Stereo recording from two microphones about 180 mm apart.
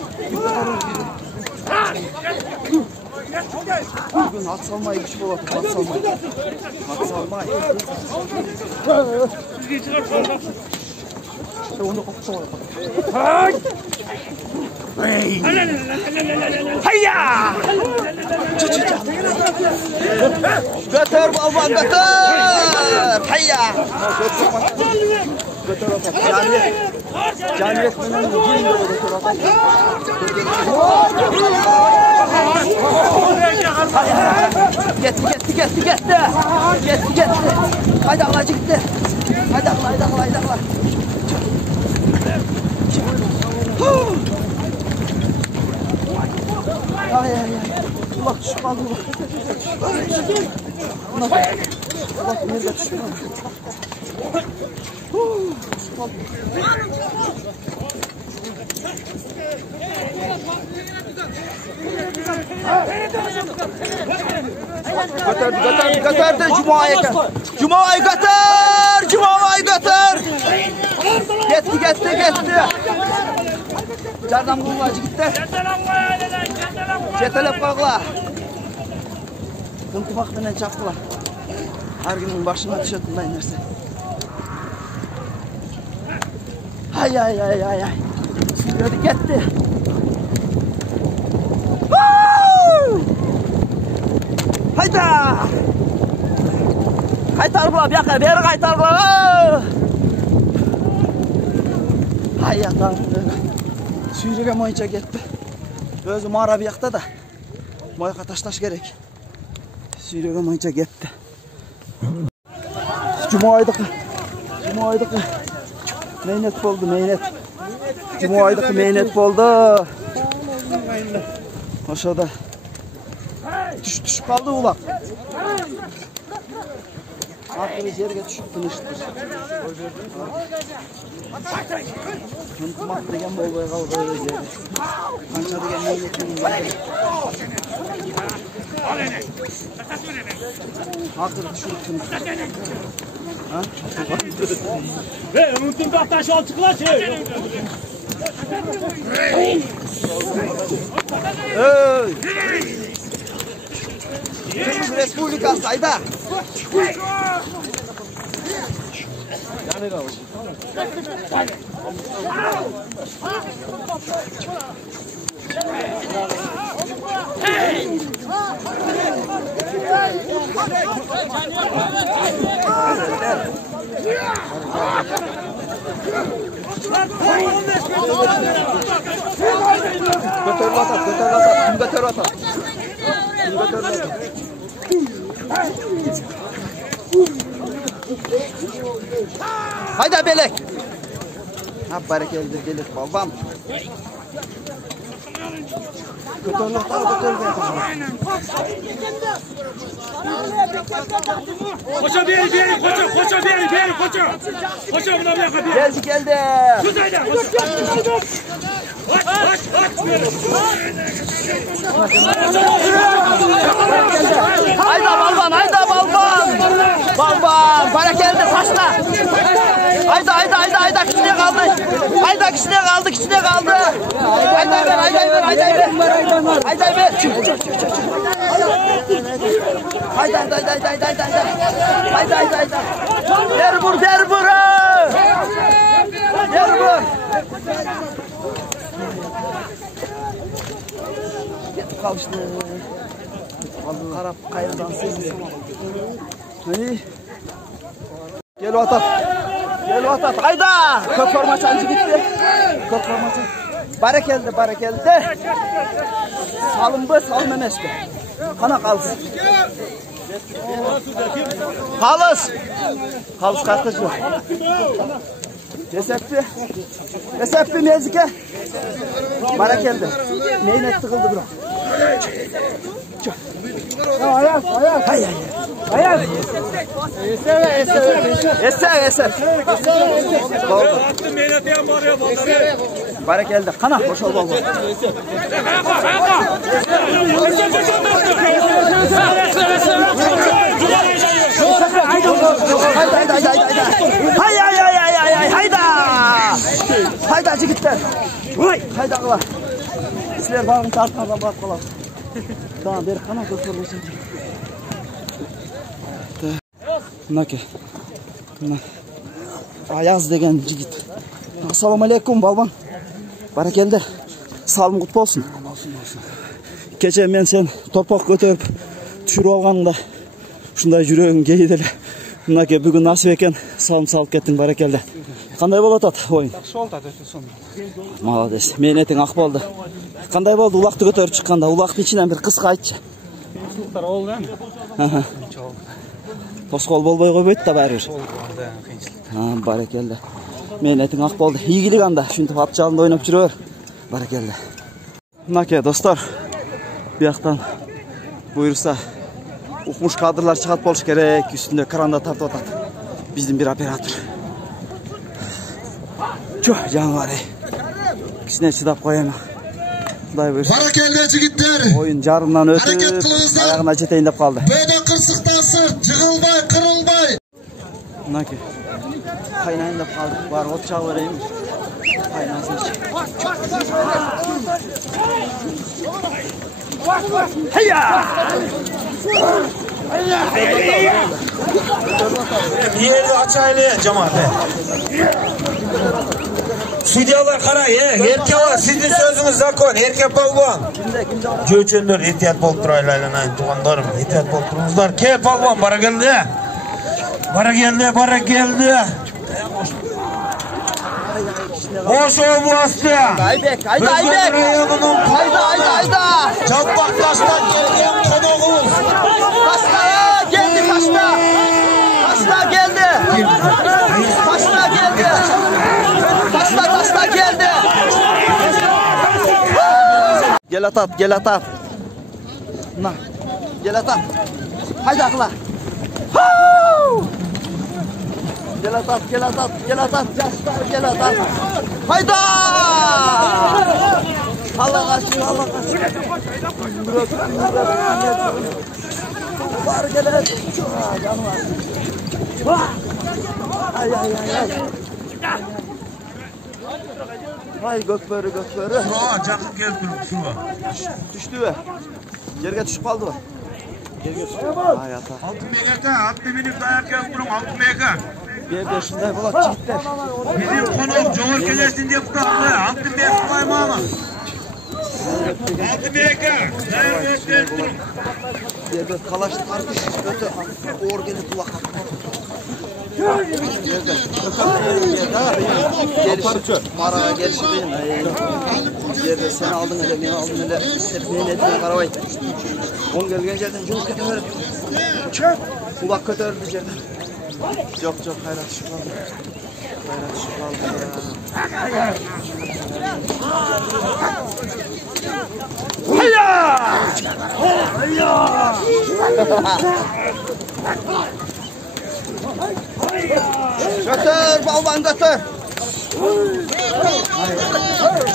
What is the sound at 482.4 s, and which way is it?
Chatter, 35° right (ahead or behind).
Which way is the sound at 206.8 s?
70° left (ahead or behind).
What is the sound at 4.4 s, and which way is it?
Speech, 5° right (ahead or behind).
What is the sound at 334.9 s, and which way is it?
Speech, 35° right (ahead or behind).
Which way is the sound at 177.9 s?
25° left (ahead or behind).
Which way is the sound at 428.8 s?
5° left (ahead or behind).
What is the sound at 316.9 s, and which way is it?
Speech, 55° right (ahead or behind).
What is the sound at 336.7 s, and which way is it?
A man's voice, 30° right (ahead or behind).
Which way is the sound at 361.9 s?
15° right (ahead or behind).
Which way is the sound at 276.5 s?
10° right (ahead or behind).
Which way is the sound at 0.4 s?
15° left (ahead or behind).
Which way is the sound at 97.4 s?
10° right (ahead or behind).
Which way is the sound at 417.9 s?
45° left (ahead or behind).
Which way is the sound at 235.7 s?
55° right (ahead or behind).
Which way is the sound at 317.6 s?
30° right (ahead or behind).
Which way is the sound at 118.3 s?
15° right (ahead or behind).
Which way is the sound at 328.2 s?
35° right (ahead or behind).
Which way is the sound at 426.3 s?
5° left (ahead or behind).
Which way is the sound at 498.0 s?
25° left (ahead or behind).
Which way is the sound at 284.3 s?
40° right (ahead or behind).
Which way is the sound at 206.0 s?
5° right (ahead or behind).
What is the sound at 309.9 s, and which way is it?
Speech, 35° right (ahead or behind).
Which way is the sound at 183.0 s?
65° left (ahead or behind).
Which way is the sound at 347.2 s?
10° right (ahead or behind).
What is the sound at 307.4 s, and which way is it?
Speech, 30° right (ahead or behind).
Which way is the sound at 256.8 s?
10° right (ahead or behind).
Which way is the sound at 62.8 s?
15° right (ahead or behind).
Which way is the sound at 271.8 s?
80° left.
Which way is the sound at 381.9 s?
Centre (ahead or behind).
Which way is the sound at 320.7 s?
50° right (ahead or behind).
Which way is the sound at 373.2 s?
Centre (ahead or behind).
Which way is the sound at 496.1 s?
5° right (ahead or behind).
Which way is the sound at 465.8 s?
45° right (ahead or behind).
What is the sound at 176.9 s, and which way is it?
Speech, 75° left (ahead or behind).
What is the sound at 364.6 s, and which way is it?
Speech, 80° left.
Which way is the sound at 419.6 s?
Centre (ahead or behind).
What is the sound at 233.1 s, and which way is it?
Chatter, 25° right (ahead or behind).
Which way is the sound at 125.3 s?
20° right (ahead or behind).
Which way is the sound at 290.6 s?
45° right (ahead or behind).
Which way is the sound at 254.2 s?
10° right (ahead or behind).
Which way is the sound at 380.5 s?
50° left (ahead or behind).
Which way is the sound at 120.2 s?
55° right (ahead or behind).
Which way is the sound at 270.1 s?
60° right (ahead or behind).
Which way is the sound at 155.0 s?
Centre (ahead or behind).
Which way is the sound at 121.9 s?
Centre (ahead or behind).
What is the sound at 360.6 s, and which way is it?
A man's voice, 75° left (ahead or behind).